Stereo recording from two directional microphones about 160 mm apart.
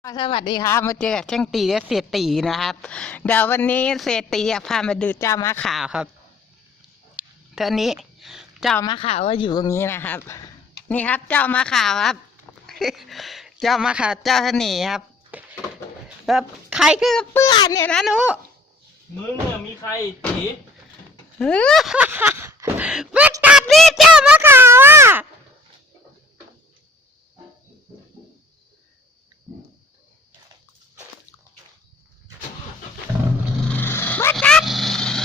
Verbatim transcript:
สวัสดีครับมาเจอกับช่างตีและเศรษฐีนะครับเดี๋ยววันนี้เศรษฐีพามาดูเจ้ามะขาวครับตอนนี้เจ้ามะขาวว่าอยู่ตรงนี้นะครับนี่ครับเจ้ามะขาวครับ เจ้ามะขาวเจ้าเสน่ห์ครับแบบใครคือเปื้อนเนี่ยนะหนูมึงอะมีใครตีไปตัดนี่เจ้ามะขาวอ่ะ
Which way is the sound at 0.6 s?
15° left (ahead or behind).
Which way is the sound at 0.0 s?
25° left (ahead or behind).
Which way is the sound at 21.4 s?
5° left (ahead or behind).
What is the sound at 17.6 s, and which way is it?
Dog, 20° left (ahead or behind).